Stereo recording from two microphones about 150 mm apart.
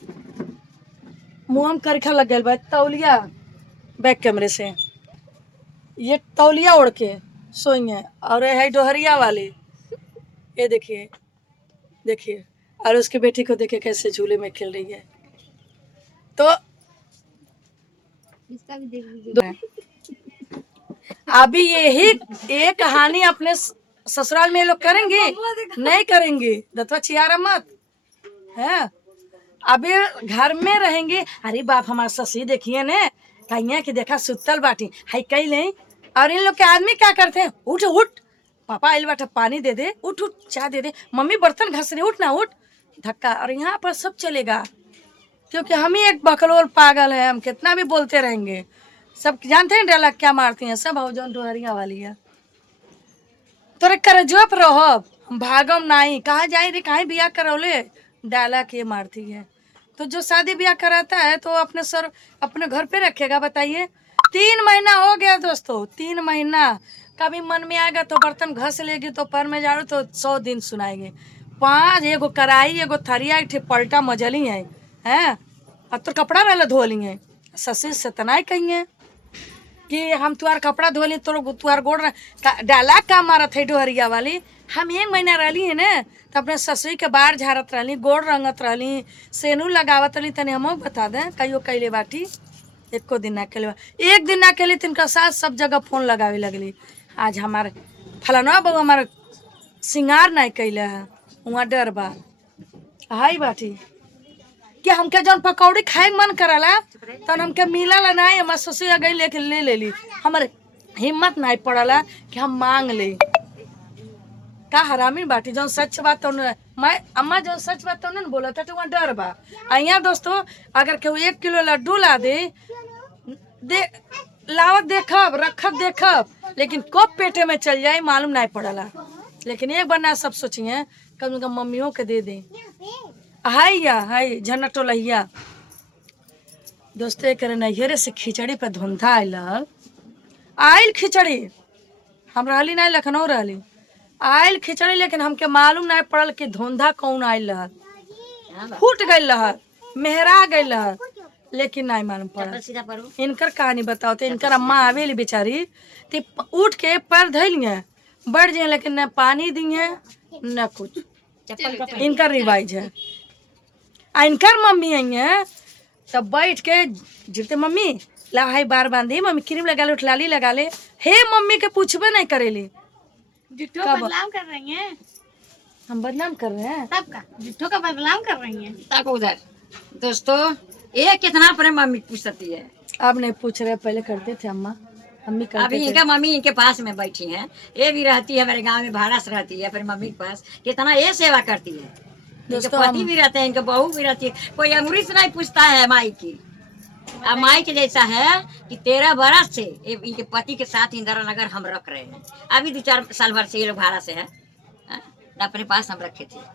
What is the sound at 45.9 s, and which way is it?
A woman's voice, 10° left (ahead or behind).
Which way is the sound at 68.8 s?
5° left (ahead or behind).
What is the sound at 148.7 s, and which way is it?
Speech, 5° left (ahead or behind).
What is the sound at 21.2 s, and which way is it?
A woman's voice, 10° left (ahead or behind).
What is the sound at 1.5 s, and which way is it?
A woman's voice, 20° left (ahead or behind).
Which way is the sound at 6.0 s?
25° left (ahead or behind).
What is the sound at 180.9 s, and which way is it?
A woman's voice, 30° right (ahead or behind).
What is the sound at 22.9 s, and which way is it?
A woman's voice, 5° left (ahead or behind).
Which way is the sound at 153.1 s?
10° left (ahead or behind).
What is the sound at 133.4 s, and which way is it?
Speech, 10° left (ahead or behind).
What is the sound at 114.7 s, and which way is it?
Speech, 10° left (ahead or behind).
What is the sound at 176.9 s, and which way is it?
Speech, 10° right (ahead or behind).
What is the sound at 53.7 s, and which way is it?
A woman's voice, 5° left (ahead or behind).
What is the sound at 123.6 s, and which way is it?
Speech, 5° left (ahead or behind).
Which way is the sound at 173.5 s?
5° right (ahead or behind).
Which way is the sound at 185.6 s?
30° right (ahead or behind).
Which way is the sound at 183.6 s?
10° left (ahead or behind).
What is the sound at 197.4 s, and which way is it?
A woman's voice, 30° right (ahead or behind).